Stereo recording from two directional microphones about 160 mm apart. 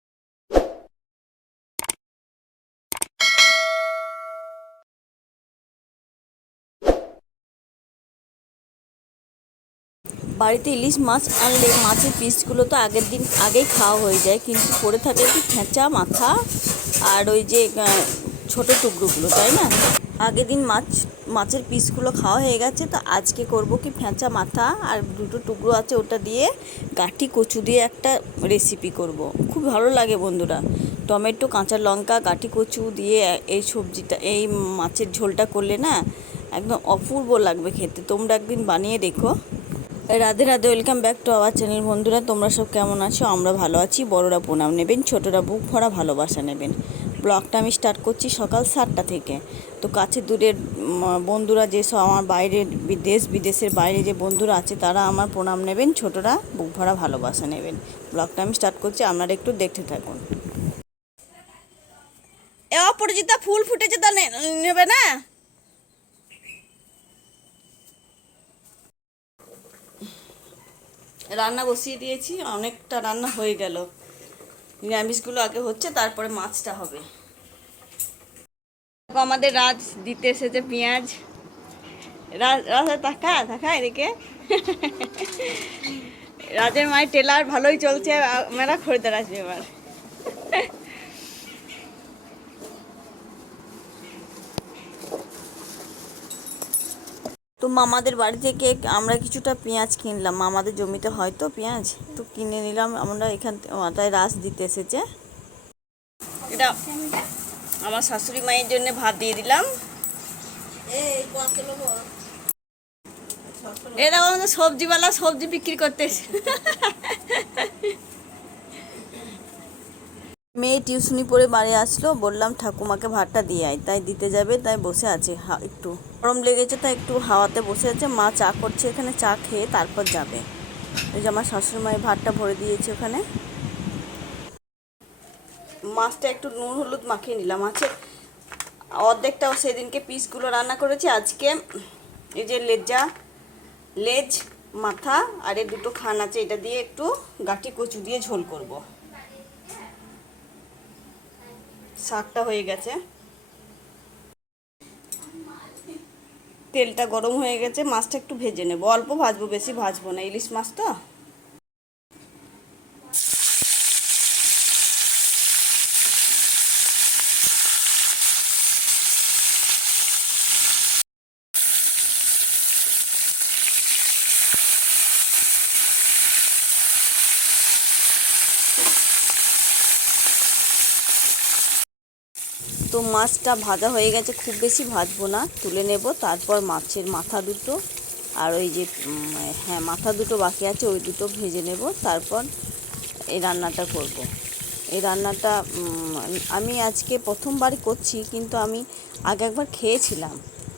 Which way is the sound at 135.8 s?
10° left (ahead or behind).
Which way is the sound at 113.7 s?
5° left (ahead or behind).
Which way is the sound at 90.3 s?
Centre (ahead or behind).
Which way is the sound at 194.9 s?
20° left (ahead or behind).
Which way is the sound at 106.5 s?
5° left (ahead or behind).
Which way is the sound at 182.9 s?
20° left (ahead or behind).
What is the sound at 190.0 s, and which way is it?
Speech, 15° left (ahead or behind).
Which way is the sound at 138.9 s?
10° left (ahead or behind).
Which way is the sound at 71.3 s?
Centre (ahead or behind).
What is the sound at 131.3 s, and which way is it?
Speech, 25° left (ahead or behind).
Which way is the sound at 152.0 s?
5° left (ahead or behind).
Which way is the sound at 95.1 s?
10° left (ahead or behind).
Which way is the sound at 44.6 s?
45° left (ahead or behind).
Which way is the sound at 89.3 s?
5° right (ahead or behind).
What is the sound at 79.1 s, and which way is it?
A woman's voice, 5° right (ahead or behind).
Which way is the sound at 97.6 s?
20° left (ahead or behind).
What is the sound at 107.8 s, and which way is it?
A woman's voice, centre (ahead or behind).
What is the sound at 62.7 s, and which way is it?
A woman's voice, centre (ahead or behind).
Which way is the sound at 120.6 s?
30° left (ahead or behind).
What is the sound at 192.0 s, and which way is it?
Speech, 20° left (ahead or behind).